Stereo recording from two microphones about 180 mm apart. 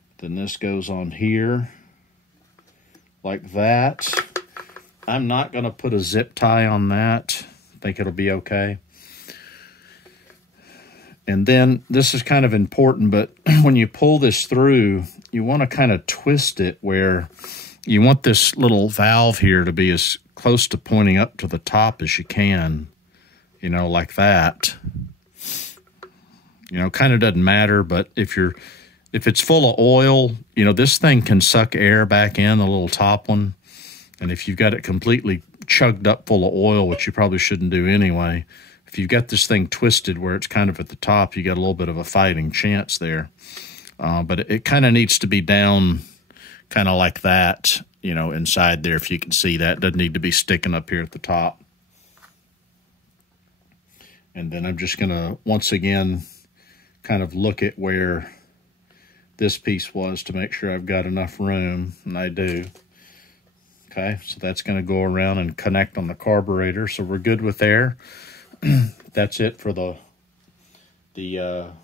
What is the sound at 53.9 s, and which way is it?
Speech, 50° left (ahead or behind).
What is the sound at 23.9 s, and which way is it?
Speech, 65° left (ahead or behind).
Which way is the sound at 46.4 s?
45° left (ahead or behind).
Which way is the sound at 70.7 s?
45° left (ahead or behind).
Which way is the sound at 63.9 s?
55° left (ahead or behind).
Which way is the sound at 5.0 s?
50° left (ahead or behind).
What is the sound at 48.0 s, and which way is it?
Speech, 40° left (ahead or behind).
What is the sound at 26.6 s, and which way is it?
Speech, 65° left (ahead or behind).